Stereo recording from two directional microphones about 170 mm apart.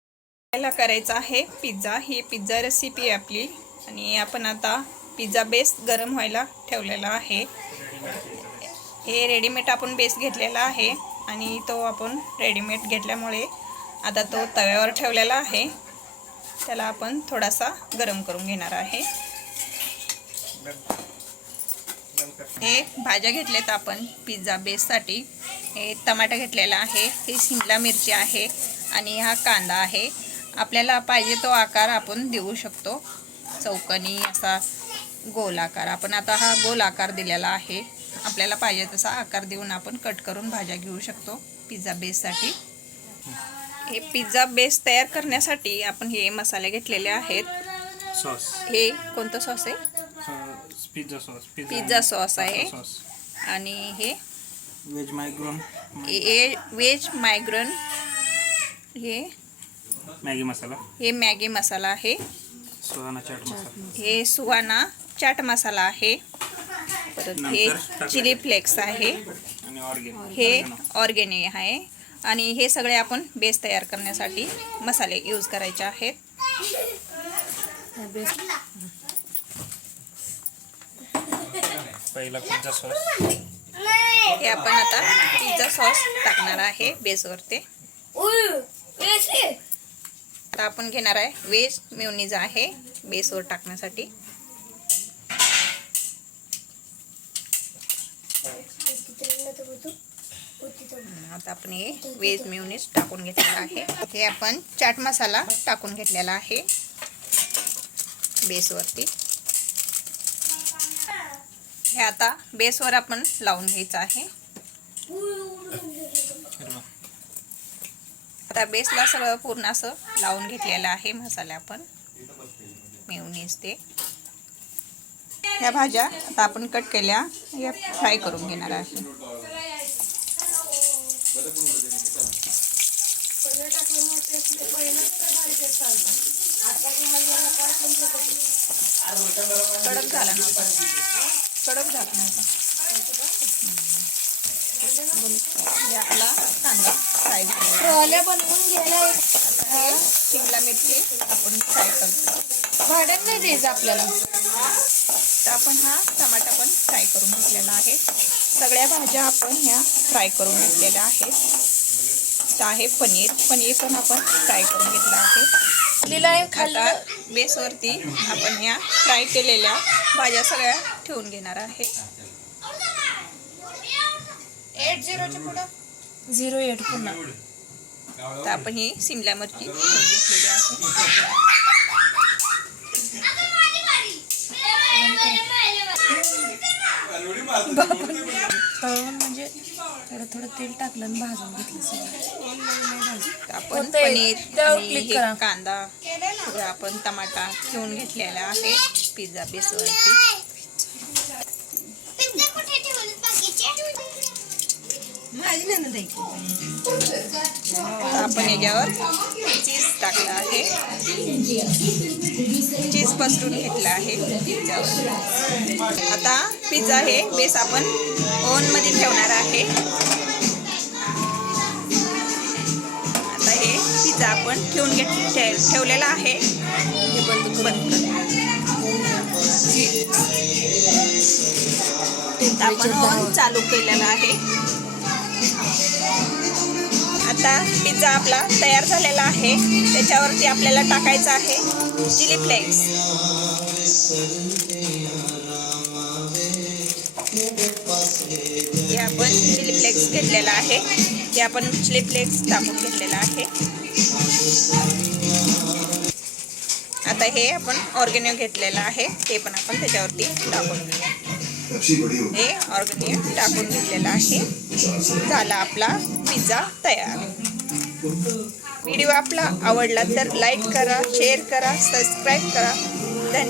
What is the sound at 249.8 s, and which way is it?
Music, 5° right (ahead or behind).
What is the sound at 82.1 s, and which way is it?
Speech, 35° right (ahead or behind).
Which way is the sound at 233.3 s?
15° left (ahead or behind).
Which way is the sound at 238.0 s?
Centre (ahead or behind).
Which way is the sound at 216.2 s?
5° left (ahead or behind).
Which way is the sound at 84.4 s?
10° left (ahead or behind).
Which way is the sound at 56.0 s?
Centre (ahead or behind).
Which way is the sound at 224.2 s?
Centre (ahead or behind).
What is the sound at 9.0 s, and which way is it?
Speech, 5° left (ahead or behind).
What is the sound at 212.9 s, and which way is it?
Speech, 5° left (ahead or behind).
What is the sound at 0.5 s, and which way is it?
Speech, 10° left (ahead or behind).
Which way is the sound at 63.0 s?
10° right (ahead or behind).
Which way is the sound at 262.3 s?
5° right (ahead or behind).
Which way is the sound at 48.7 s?
Centre (ahead or behind).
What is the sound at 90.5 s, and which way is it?
Speech, 15° left (ahead or behind).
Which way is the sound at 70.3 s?
5° right (ahead or behind).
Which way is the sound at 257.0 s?
Centre (ahead or behind).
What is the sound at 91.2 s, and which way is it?
A woman's voice, 10° left (ahead or behind).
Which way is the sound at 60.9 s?
Centre (ahead or behind).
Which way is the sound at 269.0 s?
Centre (ahead or behind).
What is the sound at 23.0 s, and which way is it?
Speech, 5° left (ahead or behind).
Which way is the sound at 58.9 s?
Centre (ahead or behind).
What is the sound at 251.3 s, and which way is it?
Speech, 5° right (ahead or behind).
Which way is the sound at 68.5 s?
Centre (ahead or behind).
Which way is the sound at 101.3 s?
10° left (ahead or behind).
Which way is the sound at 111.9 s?
10° left (ahead or behind).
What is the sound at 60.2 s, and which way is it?
Speech, 15° right (ahead or behind).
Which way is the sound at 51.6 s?
Centre (ahead or behind).